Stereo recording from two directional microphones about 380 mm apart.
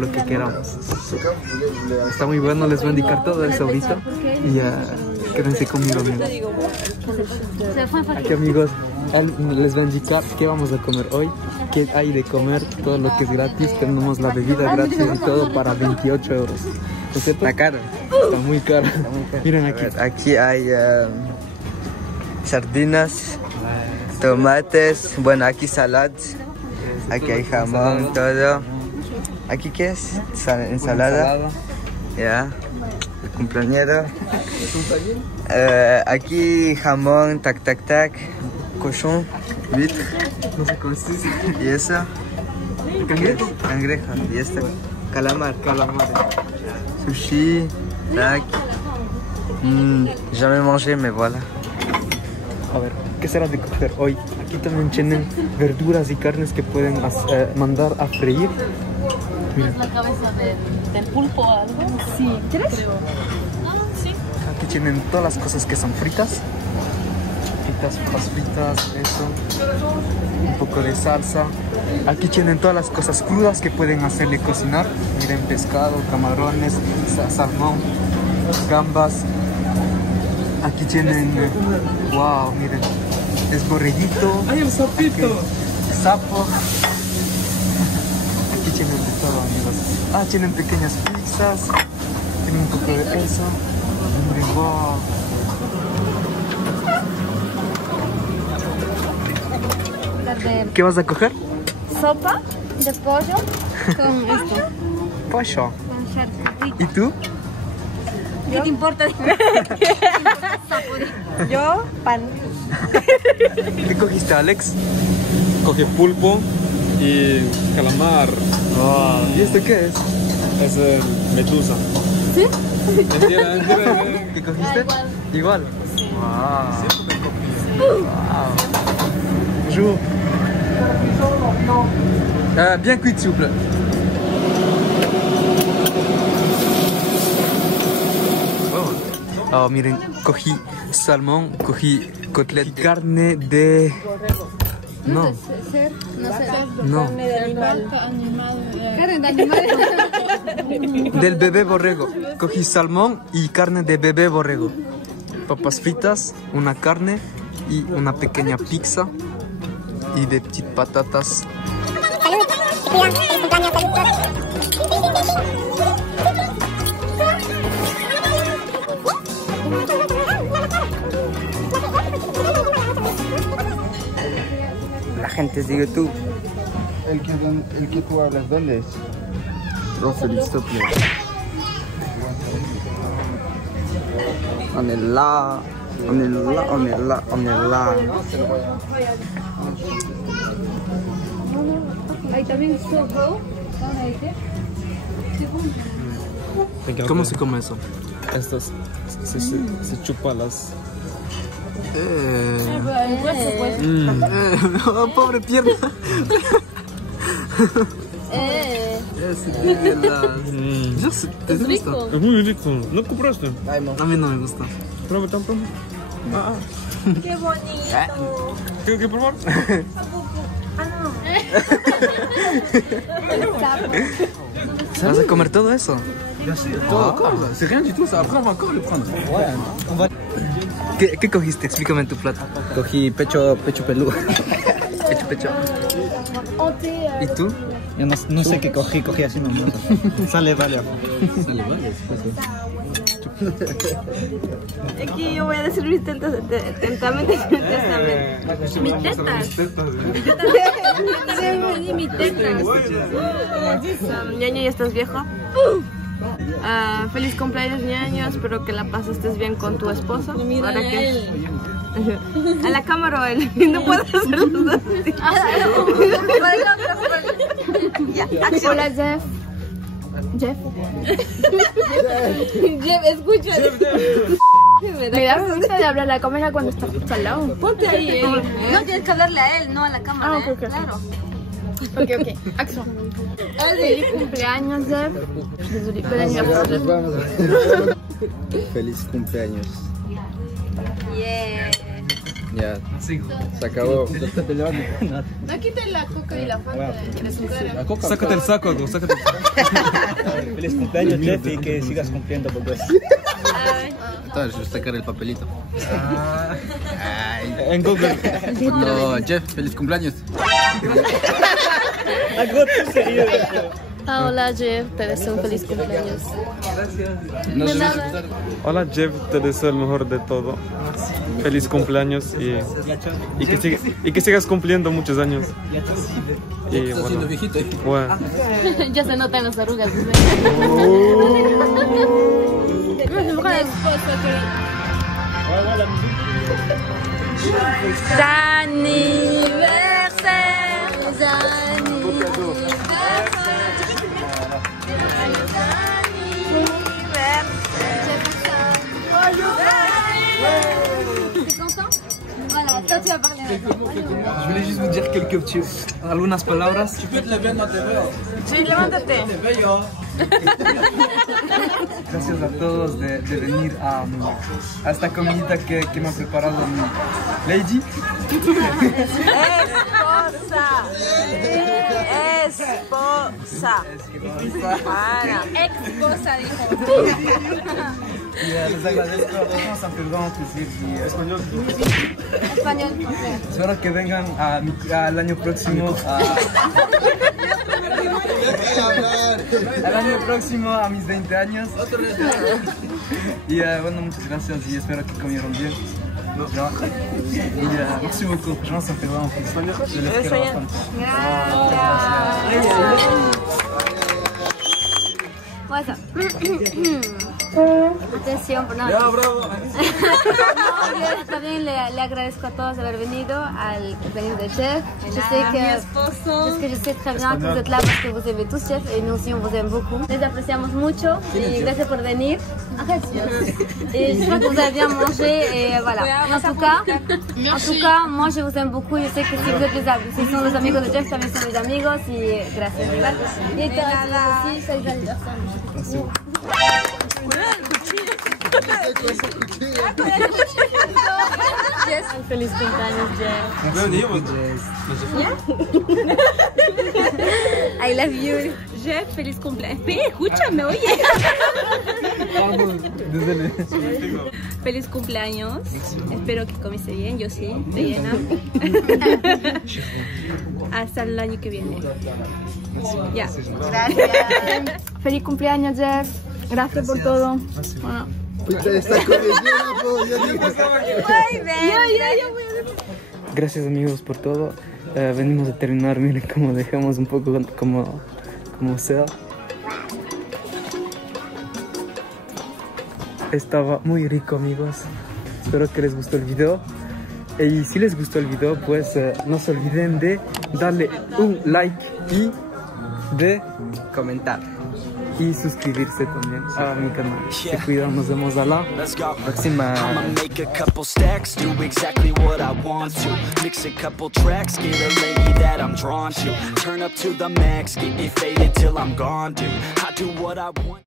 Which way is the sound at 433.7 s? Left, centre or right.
Centre.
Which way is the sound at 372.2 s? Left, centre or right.
Centre.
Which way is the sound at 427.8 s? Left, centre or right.
Centre.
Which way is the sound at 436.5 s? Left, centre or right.
Centre.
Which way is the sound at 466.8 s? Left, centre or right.
Centre.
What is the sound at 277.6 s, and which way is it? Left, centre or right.
Speech, centre.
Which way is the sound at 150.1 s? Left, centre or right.
Centre.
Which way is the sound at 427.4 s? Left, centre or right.
Centre.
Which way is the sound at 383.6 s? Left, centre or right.
Centre.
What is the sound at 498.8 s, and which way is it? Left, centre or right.
Speech, centre.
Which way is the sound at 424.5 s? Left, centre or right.
Centre.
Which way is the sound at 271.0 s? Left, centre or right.
Centre.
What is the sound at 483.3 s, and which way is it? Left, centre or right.
Speech, centre.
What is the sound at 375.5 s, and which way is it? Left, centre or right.
A woman's voice, left.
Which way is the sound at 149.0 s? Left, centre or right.
Left.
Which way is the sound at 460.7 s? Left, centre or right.
Centre.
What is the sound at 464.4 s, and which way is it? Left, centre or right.
Speech, centre.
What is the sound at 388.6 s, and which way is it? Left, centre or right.
Chatter, centre.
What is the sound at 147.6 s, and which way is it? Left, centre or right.
Speech, centre.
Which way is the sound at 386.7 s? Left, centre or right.
Left.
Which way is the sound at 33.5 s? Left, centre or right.
Centre.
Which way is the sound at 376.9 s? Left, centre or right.
Centre.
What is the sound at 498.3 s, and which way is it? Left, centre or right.
Speech, centre.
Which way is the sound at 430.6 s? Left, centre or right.
Centre.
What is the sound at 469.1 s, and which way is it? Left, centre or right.
A woman's voice, centre.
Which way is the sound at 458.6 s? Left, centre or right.
Centre.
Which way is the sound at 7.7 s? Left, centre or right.
Left.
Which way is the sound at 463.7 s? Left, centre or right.
Centre.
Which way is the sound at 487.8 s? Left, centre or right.
Centre.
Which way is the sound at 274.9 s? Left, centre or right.
Centre.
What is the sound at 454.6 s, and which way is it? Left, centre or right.
Speech, centre.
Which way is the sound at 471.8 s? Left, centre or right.
Centre.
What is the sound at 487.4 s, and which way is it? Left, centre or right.
Speech, centre.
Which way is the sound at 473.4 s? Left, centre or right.
Centre.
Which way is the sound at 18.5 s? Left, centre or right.
Centre.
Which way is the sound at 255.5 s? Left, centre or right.
Centre.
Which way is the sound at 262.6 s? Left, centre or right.
Centre.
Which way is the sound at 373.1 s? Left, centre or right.
Centre.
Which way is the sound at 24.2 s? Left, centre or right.
Centre.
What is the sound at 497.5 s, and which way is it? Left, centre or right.
Speech, centre.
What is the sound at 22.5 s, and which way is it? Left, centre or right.
A man's voice, centre.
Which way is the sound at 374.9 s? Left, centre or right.
Centre.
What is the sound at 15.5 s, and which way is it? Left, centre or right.
Speech, centre.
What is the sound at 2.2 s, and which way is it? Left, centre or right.
A man's voice, centre.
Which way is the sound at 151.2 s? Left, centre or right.
Centre.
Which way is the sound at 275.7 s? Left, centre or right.
Centre.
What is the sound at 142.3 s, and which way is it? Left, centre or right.
A man's voice, centre.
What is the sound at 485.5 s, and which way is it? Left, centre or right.
Speech, centre.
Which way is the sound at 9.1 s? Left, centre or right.
Centre.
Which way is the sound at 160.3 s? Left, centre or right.
Centre.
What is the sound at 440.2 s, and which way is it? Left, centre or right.
Speech, centre.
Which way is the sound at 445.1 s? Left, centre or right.
Centre.